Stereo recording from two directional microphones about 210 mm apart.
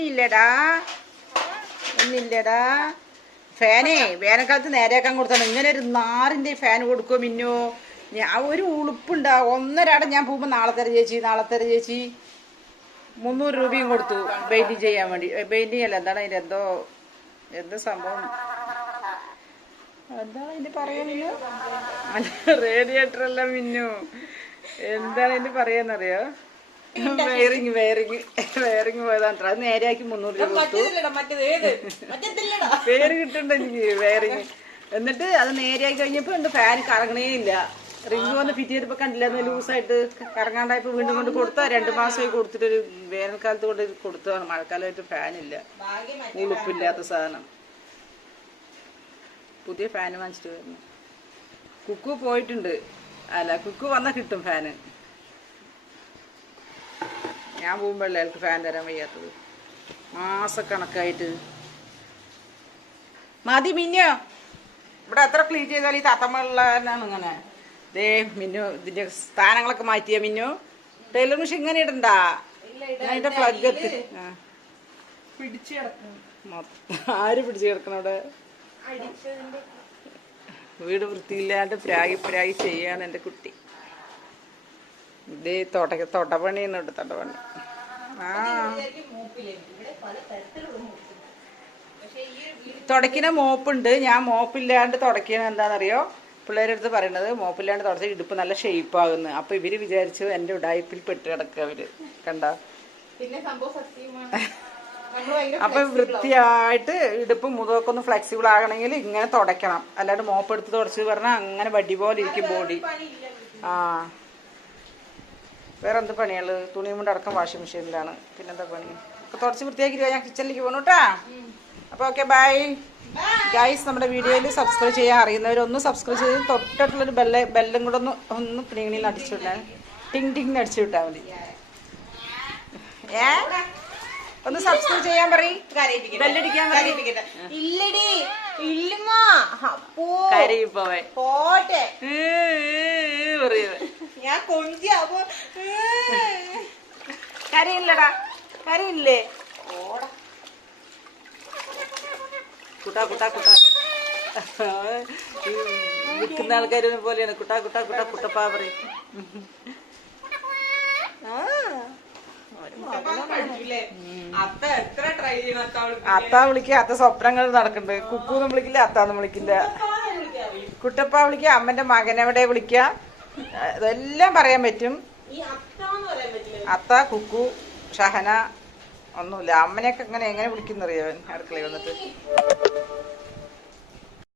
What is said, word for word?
ഇല്ലടാ ഒന്നില്ലടാ. ഫാനേ വേനൽക്കാലത്ത് നേരെയാക്കാൻ കൊടുത്താണ്. ഇങ്ങനെ ഒരു നാറിന്റെ ഫാൻ കൊടുക്കുമോ മിന്നോ? ഞാൻ ഒരു ഉളുപ്പുണ്ടാ. ഒന്നരാടെ ഞാൻ പോകുമ്പോ നാളെ തര ചേച്ചി നാളെ തര ചേച്ചി മുന്നൂറ് രൂപയും കൊടുത്തു പെയിന്റിങ് ചെയ്യാൻ വേണ്ടി. പെയിന്റിങ് അല്ല, എന്താണ് അതിന്റെ എന്തോ എന്തോ സംഭവം, എന്താണ് അതിന്റെ പറയാ മിന്നു? അല്ല റേഡിയേറ്റർ അല്ല മിന്നു, എന്താണ് അതിന്റെ പറയാന്നറിയോ? വയറിങ് വയറിങ് വയറിങ് പോയതാണ്. അത് നേരെയാക്കി മുന്നൂറ് രൂപ കൊടുത്തു. പേര് കിട്ടണ്ട എനിക്ക് വയറിങ്. എന്നിട്ട് അത് നേരെയാക്കി കഴിഞ്ഞപ്പോ എന്റെ ഫാൻ കറങ്ങണേ ഇല്ല. റിങ് വന്ന് ഫിറ്റ് ചെയ്തപ്പോ കണ്ടില്ല, ലൂസായിട്ട് കറങ്ങാണ്ടായപ്പോ വീണ്ടും കൊണ്ട് കൊടുത്താ. രണ്ടു മാസമായി കൊടുത്തിട്ട് ഒരു വേനൽക്കാലത്ത് കൊണ്ട് കൊടുത്തതാണ്. മഴക്കാലമായിട്ട് ഫാനില്ല, ഉളുപ്പില്ലാത്ത സാധനം. പുതിയ ഫാന് വാങ്ങിച്ചിട്ട് വരുന്നു. കുക്കു പോയിട്ടുണ്ട്. അല്ല കുക്കു വന്നാൽ കിട്ടും ഫാന്. ഞാൻ പോകുമ്പോഴല്ലേ അയാൾക്ക് ഫാൻ തരാൻ വയ്യാത്തത്. മാസക്കണക്കായിട്ട് മതി മിന്നോ. ഇവിടെ എത്ര ക്ലീൻ ചെയ്താൽ ഈ തത്തമ്മകളിലാണ് ഇങ്ങനെ. ദേ മിന്നു ഇതിന്റെ സ്ഥാനങ്ങളൊക്കെ മാറ്റിയ മിന്നു. ടൈലർ മെഷീൻ ഇങ്ങനെ ഇടണ്ടാ. അതിന്റെ പ്ലഗ് എത്തി പിടിച്ചു കിടക്കണം. ആര് പിടിച്ചു കിടക്കണം അവിടെ? വീട് വൃത്തിയില്ലാണ്ട് പ്രാഗി പ്രാഗി ചെയ്യാണ് എന്റെ കുട്ടി. ഇതേ തോട്ട തോട്ടപ്പണിയാണ് ഇവിടെ. തോട്ടപ്പണി ആ തുടയ്ക്കുന്ന മോപ്പുണ്ട്. ഞാൻ മോപ്പില്ലാണ്ട് തുടയ്ക്കുന്നത് എന്താണെന്നറിയോ? പിള്ളേരുടെ അടുത്ത് പറയണത് മോപ്പില്ലാണ്ട് തുടച്ച ഇടുപ്പ് നല്ല ഷേപ്പാകുന്നു. അപ്പൊ ഇവര് വിചാരിച്ചു എന്റെ ഉടായ്പിൽ പെട്ട് കിടക്കുക അവര്. കണ്ട അപ്പൊ വൃത്തിയായിട്ട് ഇടുപ്പ് മുഖമൊക്കെ ഒന്ന് ഫ്ലെക്സിബിൾ ആകണമെങ്കിൽ ഇങ്ങനെ തുടയ്ക്കണം. അല്ലാണ്ട് മോപ്പ് എടുത്ത് തുടച്ച് പറഞ്ഞാൽ അങ്ങനെ വടി പോലെ ഇരിക്കും ബോഡി. ആ വേറെ എന്ത് പണിയുള്ളു? തുണിയും കൊണ്ട് അടക്കം വാഷിംഗ് മെഷീനിലാണ്. പിന്നെന്താ പണി? അപ്പൊ തുടച്ച് വൃത്തിയാക്കി ഞാൻ കിച്ചണിലേക്ക് പോകണം കേട്ടാ. അപ്പൊ ഓക്കെ ബൈ ഗൈസ്. നമ്മുടെ വീഡിയോയിൽ സബ്സ്ക്രൈബ് ചെയ്യാൻ അറിയുന്നവരൊന്ന് സബ്സ്ക്രൈബ് ചെയ്ത് തൊട്ടിട്ടുള്ളൊരു ബെല്ല ബെല്ലും കൂടെ ഒന്ന് ഒന്ന് പ്രീണിയിൽ അടിച്ചു വിട്ടാൽ ടിങ് ടിങ് അടിച്ചു വിട്ടാൽ മതി. ഏ ഒന്ന് സബ്സ്ക്രൈബ് ചെയ്യാൻ പറയും. ബെല്ലടിക്കാൻ പോട്ടെ ഞാൻ കൊഞ്ചിയാവോ? കരയില്ലടാ, കരയില്ലേ? ഓടാ കുട്ടാ കുട്ടാ കുട്ടാ. വിൽക്കുന്ന ആൾക്കാർ പോലെയാണ്. കുട്ടാ കുട്ടാ കുട്ടാ കുട്ടപ്പാ പറയും. അത്ത വിളിക്കുക. അത്ത സ്വപ്നങ്ങൾ നടക്കുന്നുണ്ട്. കുക്കൂന്നും വിളിക്കില്ല, അത്താന്നും വിളിക്കില്ല. കുട്ടപ്പ വിളിക്കുക. അമ്മന്റെ മകനെവിടെ വിളിക്ക. ഇതെല്ലാം പറയാൻ പറ്റും. അത്ത കുക്കു ഷഹന ഒന്നുമില്ല. അമ്മനെയൊക്കെ ഇങ്ങനെ എങ്ങനെ വിളിക്കുന്നറിയാൻ അടുക്കളയിൽ വന്നിട്ട്.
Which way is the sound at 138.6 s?
5° left (ahead or behind).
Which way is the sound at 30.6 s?
25° left (ahead or behind).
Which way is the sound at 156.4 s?
15° left (ahead or behind).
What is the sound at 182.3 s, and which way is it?
Music, 50° left (ahead or behind).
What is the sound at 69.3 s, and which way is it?
Speech, centre (ahead or behind).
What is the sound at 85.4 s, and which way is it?
Speech, centre (ahead or behind).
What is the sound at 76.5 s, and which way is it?
Speech, 10° left (ahead or behind).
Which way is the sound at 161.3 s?
15° left (ahead or behind).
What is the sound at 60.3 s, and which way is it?
Speech, 5° left (ahead or behind).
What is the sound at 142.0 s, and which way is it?
Speech, centre (ahead or behind).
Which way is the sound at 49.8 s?
5° left (ahead or behind).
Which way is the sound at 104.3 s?
5° left (ahead or behind).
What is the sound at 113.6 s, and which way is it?
Speech, centre (ahead or behind).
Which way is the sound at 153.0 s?
15° left (ahead or behind).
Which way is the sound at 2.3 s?
5° left (ahead or behind).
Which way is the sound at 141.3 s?
10° left (ahead or behind).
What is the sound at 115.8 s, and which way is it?
Speech, centre (ahead or behind).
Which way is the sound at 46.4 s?
10° left (ahead or behind).